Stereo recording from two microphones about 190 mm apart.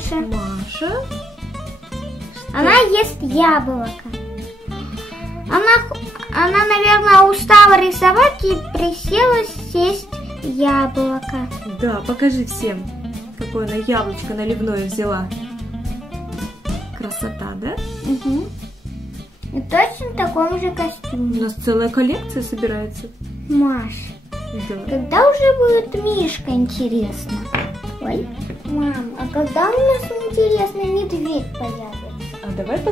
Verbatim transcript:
Маша. Она ест яблоко. Она, она, наверное, устала рисовать и присела съесть яблоко. Да, покажи всем, какое она яблочко наливное взяла. Красота, да? Угу. И точно в таком же костюме. У нас целая коллекция собирается. Маш, да. Когда уже будет Мишка, интересно? Ой. Мам, а когда у нас интересный медведь появится? А давай посмотрим.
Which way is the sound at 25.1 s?
15° left (ahead or behind).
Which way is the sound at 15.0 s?
20° right (ahead or behind).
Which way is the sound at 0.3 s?
Centre (ahead or behind).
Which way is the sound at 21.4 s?
20° right (ahead or behind).